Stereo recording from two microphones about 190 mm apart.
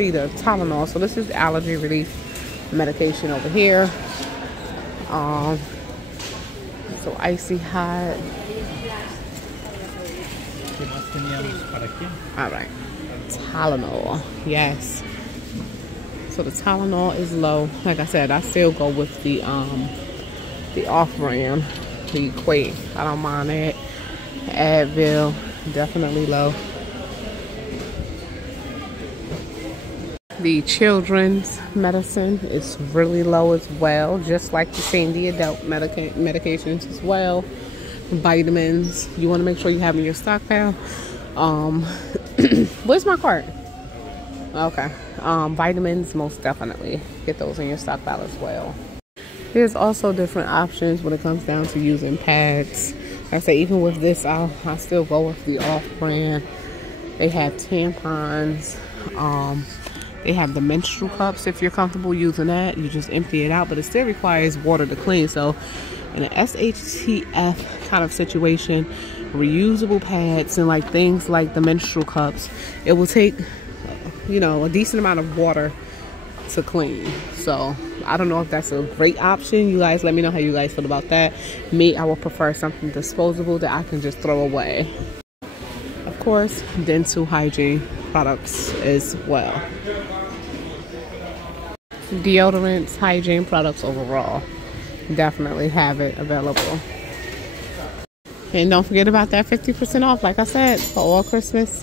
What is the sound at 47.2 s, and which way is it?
Speech, 20° left (ahead or behind).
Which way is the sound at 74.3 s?
45° left (ahead or behind).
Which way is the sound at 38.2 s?
50° left (ahead or behind).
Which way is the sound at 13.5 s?
20° left (ahead or behind).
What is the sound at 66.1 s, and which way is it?
A woman's voice, 35° left (ahead or behind).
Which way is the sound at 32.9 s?
10° left (ahead or behind).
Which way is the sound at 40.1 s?
55° left (ahead or behind).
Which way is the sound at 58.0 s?
5° left (ahead or behind).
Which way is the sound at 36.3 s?
45° left (ahead or behind).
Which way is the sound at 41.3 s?
25° left (ahead or behind).